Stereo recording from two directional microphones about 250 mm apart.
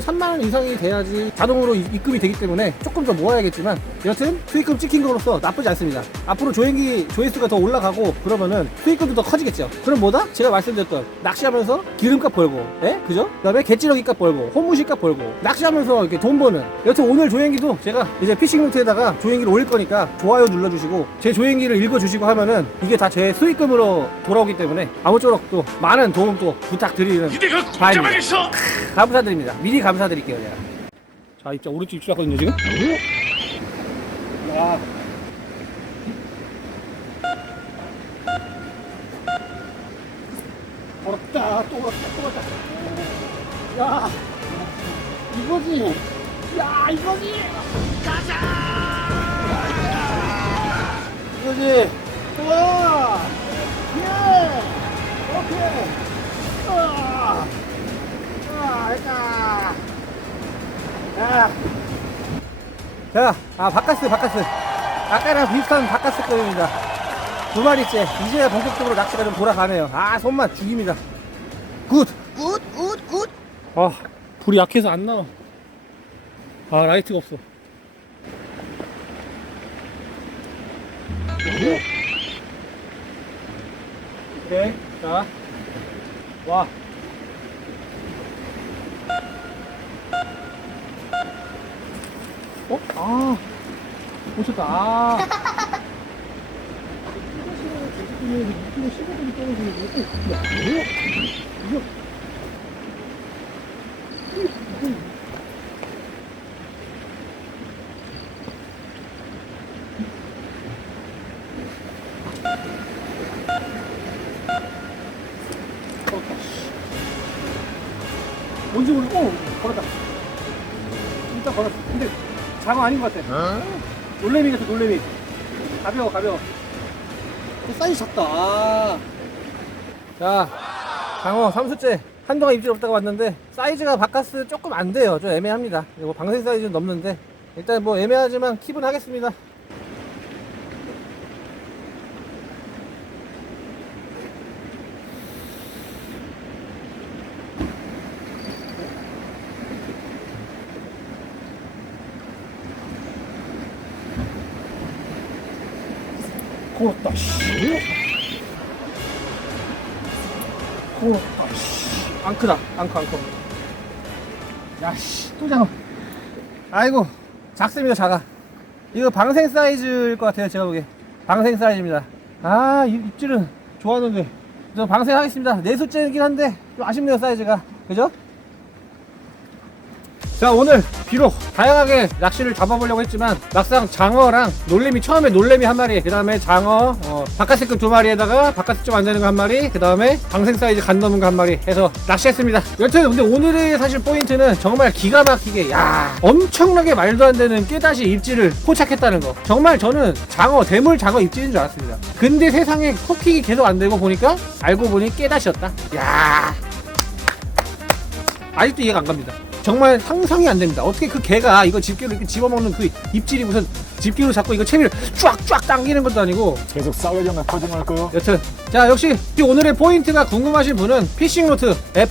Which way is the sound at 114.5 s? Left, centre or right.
Centre.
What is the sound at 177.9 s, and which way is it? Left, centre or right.
Speech, centre.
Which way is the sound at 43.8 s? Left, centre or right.
Centre.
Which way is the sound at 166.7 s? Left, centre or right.
Centre.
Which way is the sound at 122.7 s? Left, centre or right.
Centre.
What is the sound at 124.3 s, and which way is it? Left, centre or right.
Speech, centre.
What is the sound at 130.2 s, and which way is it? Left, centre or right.
Speech, centre.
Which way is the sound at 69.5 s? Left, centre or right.
Centre.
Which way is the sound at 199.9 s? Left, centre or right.
Centre.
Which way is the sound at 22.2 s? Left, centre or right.
Centre.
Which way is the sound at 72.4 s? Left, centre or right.
Centre.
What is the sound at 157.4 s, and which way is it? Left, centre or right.
Speech, centre.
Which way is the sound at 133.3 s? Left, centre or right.
Centre.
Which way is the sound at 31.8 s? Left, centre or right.
Left.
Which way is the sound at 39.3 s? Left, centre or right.
Centre.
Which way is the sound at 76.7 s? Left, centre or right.
Left.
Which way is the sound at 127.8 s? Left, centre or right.
Centre.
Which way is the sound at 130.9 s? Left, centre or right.
Centre.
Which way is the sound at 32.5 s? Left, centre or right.
Centre.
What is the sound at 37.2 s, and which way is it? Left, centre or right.
Vehicle, centre.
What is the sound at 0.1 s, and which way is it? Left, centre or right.
Speech, centre.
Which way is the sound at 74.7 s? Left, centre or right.
Left.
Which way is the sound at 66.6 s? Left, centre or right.
Centre.